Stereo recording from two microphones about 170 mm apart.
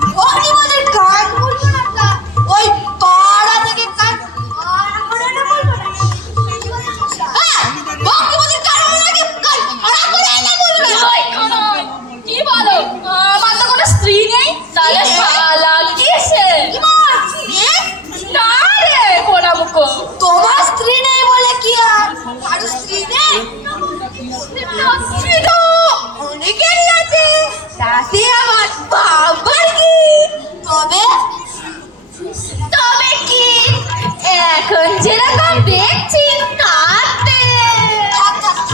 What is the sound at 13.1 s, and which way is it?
Music, 20° left (ahead or behind).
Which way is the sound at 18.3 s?
20° left (ahead or behind).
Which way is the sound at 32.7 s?
20° left (ahead or behind).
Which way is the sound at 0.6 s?
20° left (ahead or behind).